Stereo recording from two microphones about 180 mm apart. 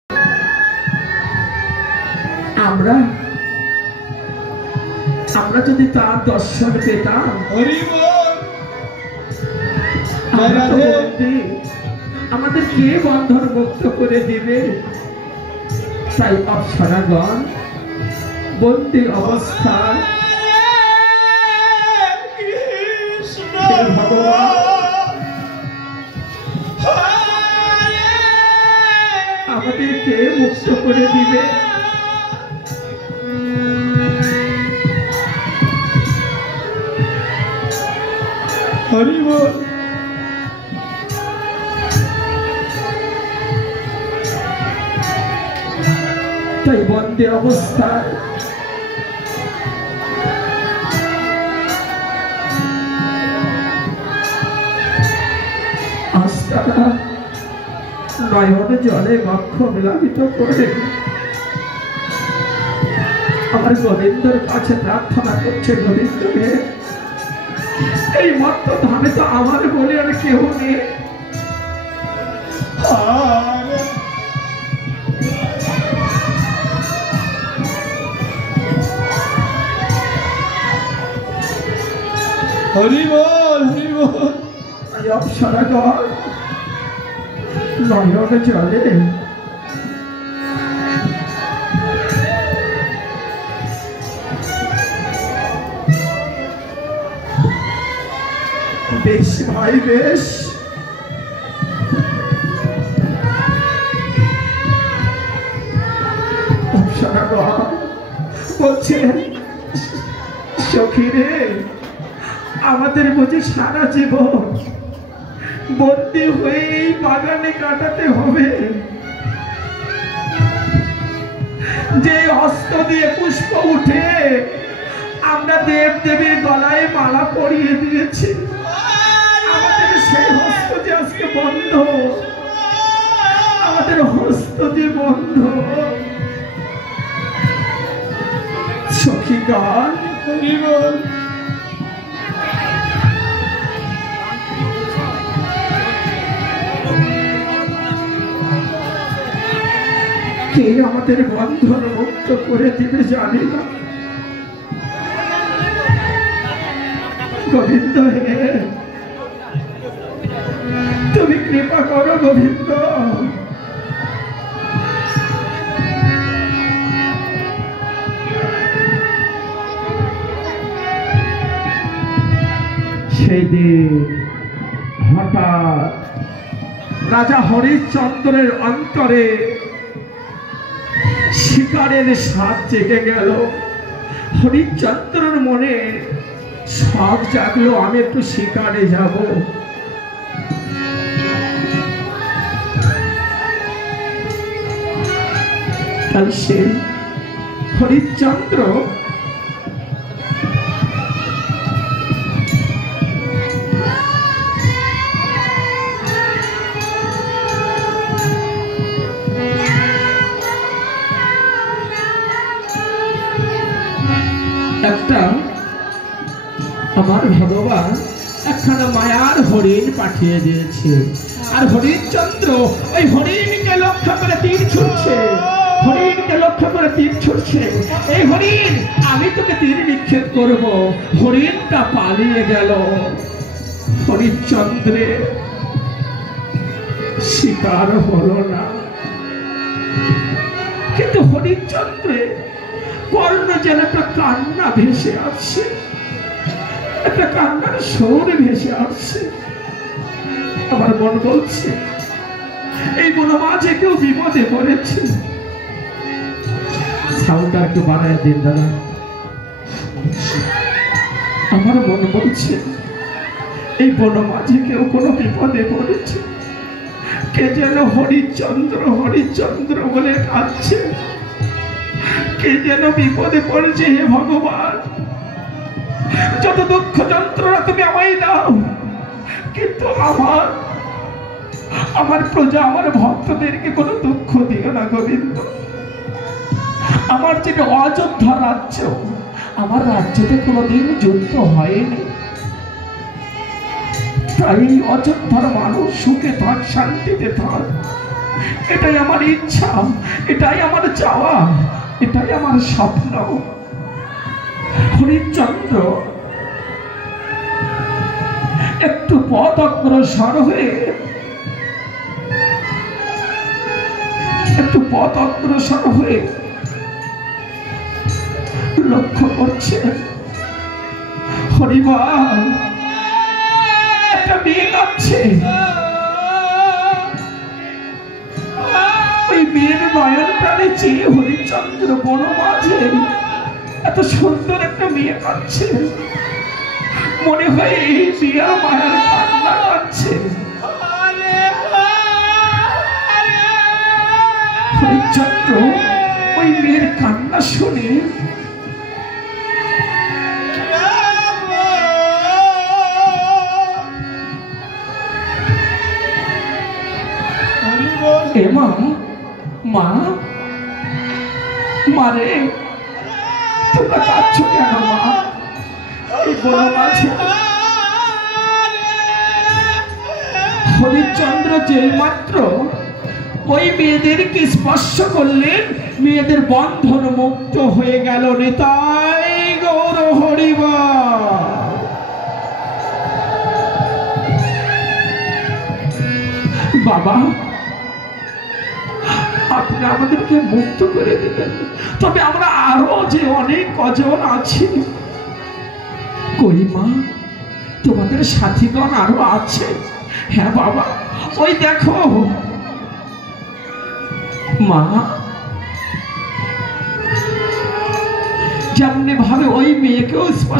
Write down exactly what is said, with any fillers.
আমরা আমরা যদি তার দর্শন পেতাম আমাদের কে বন্ধন মুক্ত করে দিবে। তাই অপ্সরাগণ বন্দী অবস্থায় ভগবান আমাদের কে মুক্ত করে দিবে। হরি বল। তাই বন্দী অবস্থায় আস্তারা নয়ন জলে বক্ষ মিলাপিত করে আমার গোবিন্দর কাছে প্রার্থনা করছে, গোবিন্দকে এই মত্ত ধামে তো আমার বলে আর কেউ নেই, হরি বল হরি বল। অপ্সরাগণ নয়ন জলে বেশ ভাই বেশ অপ্সরাগণ বলছে, সখী রে আমাদের বুঝি সারা জীবন বন্দী হয়ে বাগানে কাটাতে হবে, যে হস্ত দিয়ে পুষ্প উঠে আমরা দেব দেবীর গলায় মালা পরিয়ে দিয়েছি, আমাদের সেই হস্ত যে আজকে বন্ধ, আমাদের হস্ত যে বন্ধ। সখীগণ কে আমাদের বন্ধন মুক্ত করে দিবে জানি না। গোবিন্দ হে তুমি কৃপা করো গোবিন্দ। সেই দিন হঠাৎ রাজা হরিশ্চন্দ্রের অন্তরে শিকারের স্বাদ জেগে গেল। হরিশ্চন্দ্রের মনে শখ জাগলো, আমি একটু শিকারে যাব। তাহলে সে হরিশ্চন্দ্র একটা আমার ভগবান একখানা মায়ার হরিণ পাঠিয়ে দিয়েছে, আর হরিণ চন্দ্র ওই হরিণকে লক্ষ্য করে তীর ছুটছে, হরিণকে লক্ষ্য করে তীর ছুটছে। এই হরিণ আমি তোকে তীর নিক্ষেপ করব, হরিণটা পালিয়ে গেল। হরিশ্চন্দ্রের শিকার হলো না, কিন্তু হরিশ্চন্দ্রে কর্ণ যেন একটা কান্না ভেসে আসছে, একটা কান্নার সুর ভেসে আসছে। আমার মন বলছে এই বনমাঝে কেউ বিপদে পড়েছে। সাউন্ডটা একটু বানায় দিন দাদা। আমার মন বলছে এই বনমাঝে কেউ কোনো বিপদে পড়েছে, কে যেন হরিশ্চন্দ্র হরিশ্চন্দ্র বলে কাঁদছে, কে যেন বিপদে পড়েছে। হে ভগবান, যত দুঃখ যন্ত্রণা তুমি আমায় দাও, কিন্তু আমার আমার প্রজা আমার ভক্তদেরকে কোনো দুঃখ দিও না গোবিন্দ। আমার যেটা অযোধ্যা রাজ্য, আমার রাজ্যতে কোনোদিন যুদ্ধ হয়নি, তাই অযোধ্যার মানুষ সুখে থাক, শান্তিতে থাক, এটাই আমার ইচ্ছা, এটাই আমার চাওয়া, এটাই আমার স্বপ্ন। হরিশ্চন্দ্র একটু পথ অগ্রসর হয়ে একটু পথ অগ্রসর হয়ে লক্ষ্য করছে হরিবাল একটা মেয়ে আছে, ওই মেয়ের নয়ন প্রাণে চেয়ে হরিশ্চন্দ্র বনমাঝে এত সুন্দর একটা মেয়ে কাঁদছে, মনে হয় এই মেয়ের মায়ের কান্না কাঁদছে। হরিশ্চন্দ্র ওই মেয়ের কান্না শুনে মা মা মারে তোমরা কাঁদছো কেন মা? এই বনমাঝে হরিশ্চন্দ্র যেই মাত্র ওই মেয়েদেরকে স্পর্শ করলেন, মেয়েদের বন্ধন মুক্ত হয়ে গেল। নিতাই গৌর হরিবল। বাবা আপনি আমাদেরকে মুক্ত করে দিলেন, তবে আমরা আরো যে অনেক কজন আছি, কই মা তোমাদের সাথীগণ আরো আছে? হ্যাঁ বাবা, ওই দেখো মা, যেমনি ভাবে ওই মেয়েকেও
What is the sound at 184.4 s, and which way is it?
Speech, 60° left (ahead or behind).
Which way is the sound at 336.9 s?
65° left (ahead or behind).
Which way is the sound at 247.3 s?
60° left (ahead or behind).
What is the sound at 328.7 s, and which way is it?
Music, 65° left (ahead or behind).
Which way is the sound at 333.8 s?
65° left (ahead or behind).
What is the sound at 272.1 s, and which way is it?
A man's voice, 60° left (ahead or behind).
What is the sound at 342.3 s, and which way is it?
Music, 70° left (ahead or behind).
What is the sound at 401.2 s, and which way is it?
Music, 60° left (ahead or behind).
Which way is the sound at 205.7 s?
60° left (ahead or behind).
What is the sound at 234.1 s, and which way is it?
Speech, 60° left (ahead or behind).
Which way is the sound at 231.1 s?
65° left (ahead or behind).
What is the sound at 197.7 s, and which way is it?
Speech, 50° left (ahead or behind).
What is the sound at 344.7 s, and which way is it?
Music, 70° left (ahead or behind).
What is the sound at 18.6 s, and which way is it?
Music, 65° left (ahead or behind).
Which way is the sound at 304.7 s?
50° left (ahead or behind).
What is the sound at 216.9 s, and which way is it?
Speech, 55° left (ahead or behind).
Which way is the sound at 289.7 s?
65° left (ahead or behind).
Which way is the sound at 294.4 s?
70° left (ahead or behind).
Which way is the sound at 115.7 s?
70° left (ahead or behind).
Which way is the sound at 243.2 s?
60° left (ahead or behind).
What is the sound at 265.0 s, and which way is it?
A man's voice, 55° left (ahead or behind).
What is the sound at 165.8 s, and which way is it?
Music, 65° left (ahead or behind).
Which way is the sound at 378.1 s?
55° left (ahead or behind).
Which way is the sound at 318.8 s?
65° left (ahead or behind).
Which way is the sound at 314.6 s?
60° left (ahead or behind).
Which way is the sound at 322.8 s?
65° left (ahead or behind).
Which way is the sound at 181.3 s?
65° left (ahead or behind).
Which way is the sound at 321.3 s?
65° left (ahead or behind).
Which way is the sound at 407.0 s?
55° left (ahead or behind).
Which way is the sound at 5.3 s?
70° left (ahead or behind).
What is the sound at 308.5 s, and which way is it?
Music, 40° left (ahead or behind).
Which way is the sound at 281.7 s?
70° left (ahead or behind).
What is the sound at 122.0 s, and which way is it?
Speech, 75° left (ahead or behind).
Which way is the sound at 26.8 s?
70° left (ahead or behind).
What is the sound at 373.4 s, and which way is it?
Speech, 60° left (ahead or behind).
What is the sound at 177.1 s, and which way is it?
Speech, 75° left (ahead or behind).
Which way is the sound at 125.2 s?
70° left (ahead or behind).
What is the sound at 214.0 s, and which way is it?
Music, 60° left (ahead or behind).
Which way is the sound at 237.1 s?
65° left (ahead or behind).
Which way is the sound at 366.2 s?
65° left (ahead or behind).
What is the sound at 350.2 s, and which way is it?
Music, 65° left (ahead or behind).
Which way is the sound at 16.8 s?
50° left (ahead or behind).